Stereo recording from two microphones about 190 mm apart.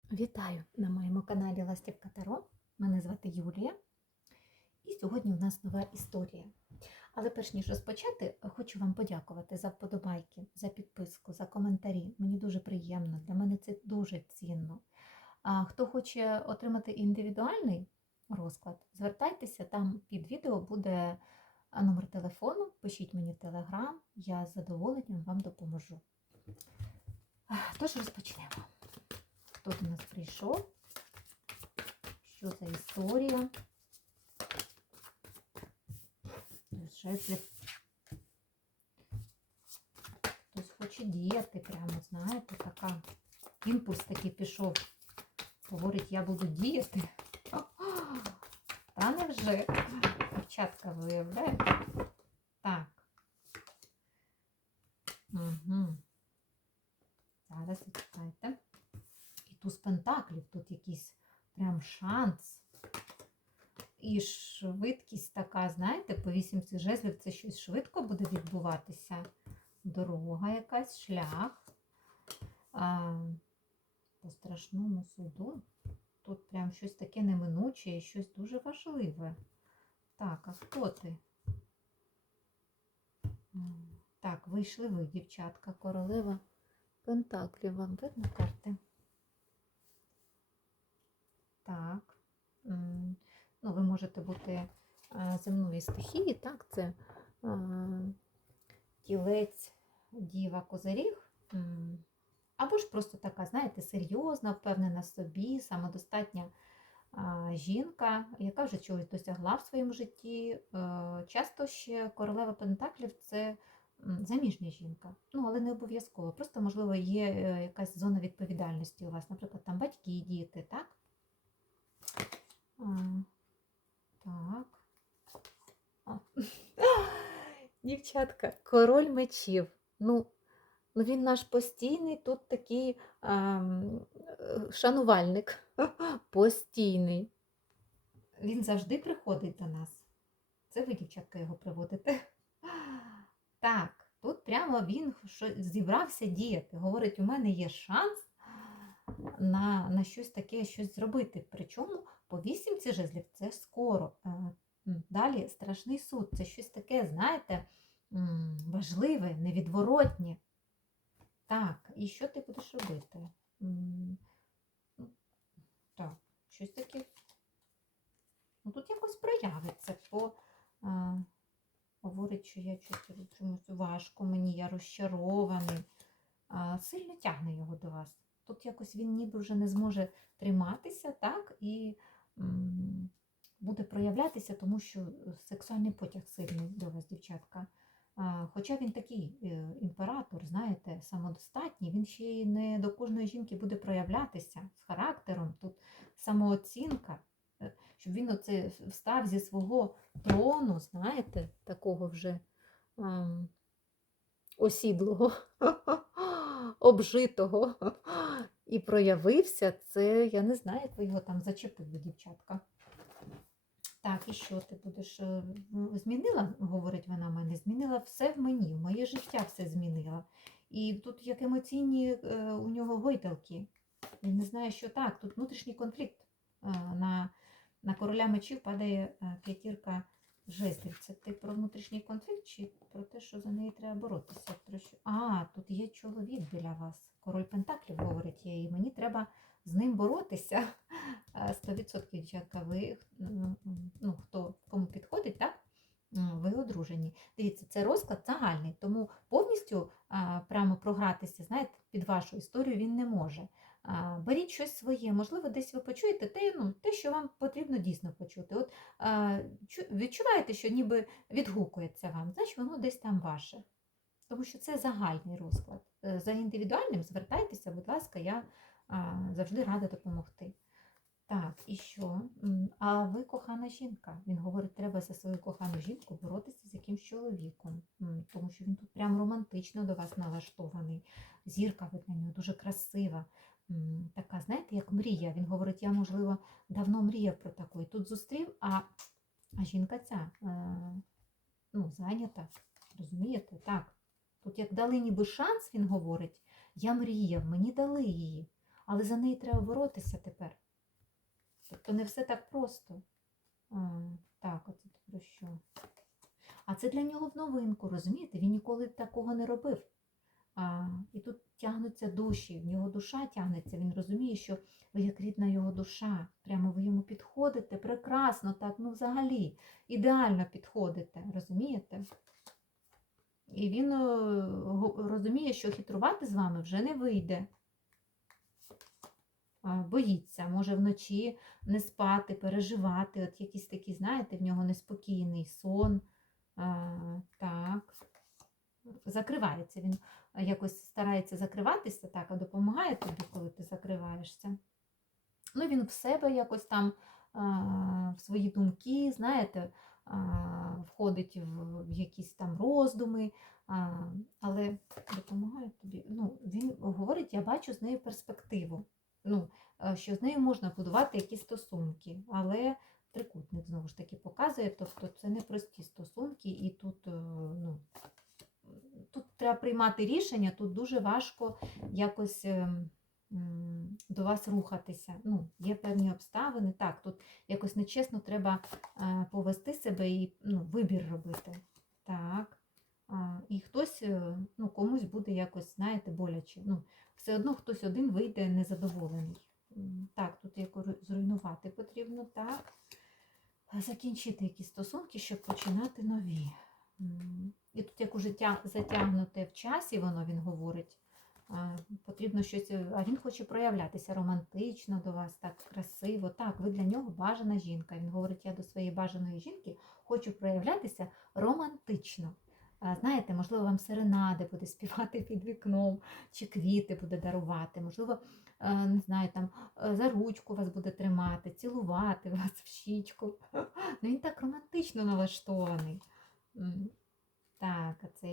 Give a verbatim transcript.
Вітаю на моєму каналі Ластівка Таро. Мене звати Юлія. І сьогодні у нас нова історія. Але перш ніж розпочати, хочу вам подякувати за вподобайки, за підписку, за коментарі. Мені дуже приємно, для мене це дуже цінно. А хто хоче отримати індивідуальний розклад, звертайтеся, там під відео буде номер телефону, пишіть мені в Телеграм, я з задоволенням вам допоможу. Тож розпочнемо. Хто до нас прийшов? Що за історія? Хтось хоче діяти, прямо, знаєте, така імпульс такий пішов. Говорить, я буду діяти. Та невже? Дівчатка, виявляєте? Так. Угу. Зараз почекайте. І туз пентаклів, тут якийсь прям шанс. І швидкість така, знаєте, по вісімці жезлів це щось швидко буде відбуватися. Дорога якась, шлях. А, по страшному суду. Тут прям щось таке неминуче і щось дуже важливе. Так, а хто ти? Так, вийшли ви, дівчатка, королева пентаклів. Вам видно карти? Так. Ну, ви можете бути земної стихії, так, це тілець, діва, козиріг. Або ж просто така, знаєте, серйозна, впевнена в собі, самодостатня жінка, яка вже чогось досягла в своєму житті. Часто ще королева пентаклів – це заміжня жінка. Ну, але не обов'язково. Просто, можливо, є якась зона відповідальності у вас. Наприклад, там батьки, діти, так? Так. О. Дівчатка, король мечів. Ну, ну він наш постійний тут такий ем, шанувальник. Постійний. Він завжди приходить до нас. Це ви, дівчатка, його приводите. Так, тут прямо він зібрався діяти. Говорить, у мене є шанс на, на щось таке, щось зробити. Причому по вісімці жезлів це скоро. Далі страшний суд. Це щось таке, знаєте, важливе, невідворотнє. Так, і що ти будеш робити? Так, щось таке. Ну, тут якось проявиться. По, а, говорить, що я чомусь важко мені, я розчарований. А, сильно тягне його до вас. Тут якось він ніби вже не зможе триматися, так, і м, буде проявлятися, тому що сексуальний потяг сильний до вас, дівчатка. А, хоча він такий е, імператор, знаєте, самодостатній, він ще й не до кожної жінки буде проявлятися з характером, тут самооцінка, щоб він оце встав зі свого трону, знаєте, такого вже е, осідлого, обжитого, і проявився, це, я не знаю, як ви його там зачепили, дівчатка. Так, і що ти будеш? Змінила, говорить вона мене, змінила все в мені, моє життя все змінила. І тут як емоційні у нього гойдалки. Він не знає, що так, тут внутрішній конфлікт. на, на короля мечів падає п'ятірка жезлів. Це ти про внутрішній конфлікт чи про те, що за неї треба боротися? А, тут є чоловік біля вас. Король Пентаклів говорить їй, мені треба з ним боротися. сто відсотків, дівчатка, ви, ну, хто кому підходить, так? Ви одружені. Дивіться, це розклад загальний, тому повністю а, прямо програтися, знаєте, під вашу історію він не може. А, беріть щось своє, можливо, десь ви почуєте те, ну, те, що вам потрібно дійсно почути. От а, відчуваєте, що ніби відгукується вам, значить воно десь там ваше. Тому що це загальний розклад. За індивідуальним звертайтеся, будь ласка, я а, завжди рада допомогти. Так, і що? А ви кохана жінка. Він говорить, треба за свою кохану жінку боротися з якимсь чоловіком. Тому що він тут прям романтично до вас налаштований. Зірка від на нього дуже красива. Така, знаєте, як мрія. Він говорить, я, можливо, давно мріяв про таку. І тут зустрів, а, а жінка ця, ну, зайнята. Розумієте? Так. Тут як дали ніби шанс, він говорить, я мріяв, мені дали її. Але за неї треба боротися тепер. Тобто не все так просто. А, так, оце про що? А це для нього в новинку, розумієте? Він ніколи такого не робив. А, і тут тягнуться душі, в нього душа тягнеться, він розуміє, що ви як рідна його душа. Прямо ви йому підходите, прекрасно, так, ну взагалі, ідеально підходите, розумієте? І він розуміє, що хитрувати з вами вже не вийде. Боїться, може вночі не спати, переживати, от якісь такі, знаєте, в нього неспокійний сон, а, так, закривається, він якось старається закриватися, так, а допомагає тобі, коли ти закриваєшся. Ну, він в себе якось там, а, в свої думки, знаєте, а, входить в, в якісь там роздуми, а, але допомагає тобі, ну, він говорить, я бачу з нею перспективу. Ну, що з нею можна будувати якісь стосунки, але трикутник, знову ж таки, показує, тобто це не прості стосунки, і тут, ну, тут треба приймати рішення, тут дуже важко якось до вас рухатися. Ну, є певні обставини, так, тут якось нечесно треба повести себе і, ну, вибір робити. Так. І хтось, ну, комусь буде якось, знаєте, боляче. Ну, все одно хтось один вийде незадоволений. Так, тут якось зруйнувати потрібно, так. Закінчити якісь стосунки, щоб починати нові. І тут як уже затягнуте в часі, воно, він говорить, потрібно щось, а він хоче проявлятися романтично до вас, так красиво. Так, ви для нього бажана жінка. Він говорить, я до своєї бажаної жінки хочу проявлятися романтично. Знаєте, можливо, вам серенади буде співати під вікном, чи квіти буде дарувати, можливо, не знаю, там, за ручку вас буде тримати, цілувати вас в щічку. Ну, він так романтично налаштований. Так, а це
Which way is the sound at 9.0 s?
40° left (ahead or behind).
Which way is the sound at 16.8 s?
40° left (ahead or behind).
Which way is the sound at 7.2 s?
35° left (ahead or behind).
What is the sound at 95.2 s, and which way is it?
Speech, 35° left (ahead or behind).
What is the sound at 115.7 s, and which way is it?
Speech, 40° left (ahead or behind).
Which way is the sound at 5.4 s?
40° left (ahead or behind).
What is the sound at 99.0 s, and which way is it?
Speech, 30° left (ahead or behind).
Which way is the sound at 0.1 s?
20° left (ahead or behind).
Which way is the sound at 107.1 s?
40° left (ahead or behind).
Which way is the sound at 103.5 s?
40° left (ahead or behind).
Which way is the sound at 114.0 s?
40° left (ahead or behind).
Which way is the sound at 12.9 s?
40° left (ahead or behind).